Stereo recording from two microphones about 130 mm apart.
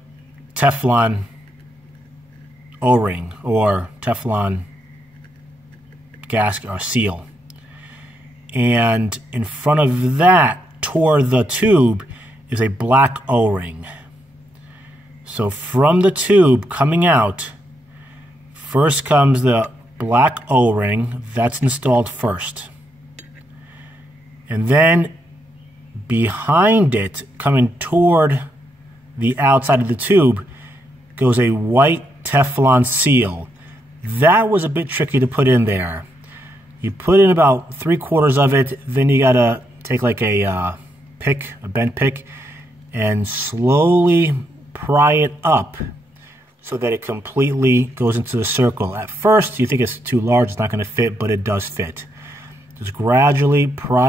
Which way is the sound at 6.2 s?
10° right (ahead or behind).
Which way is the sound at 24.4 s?
15° right (ahead or behind).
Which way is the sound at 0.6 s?
10° right (ahead or behind).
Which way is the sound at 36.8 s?
15° right (ahead or behind).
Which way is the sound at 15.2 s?
10° right (ahead or behind).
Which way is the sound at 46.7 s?
20° right (ahead or behind).